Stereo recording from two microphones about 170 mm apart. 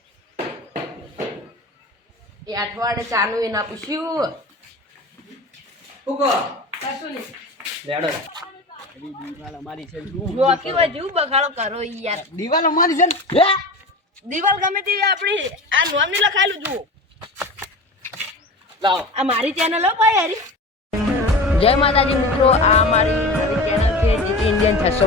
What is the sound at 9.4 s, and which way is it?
Speech, centre (ahead or behind).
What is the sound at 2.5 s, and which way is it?
Speech, 20° right (ahead or behind).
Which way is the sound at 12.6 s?
55° left (ahead or behind).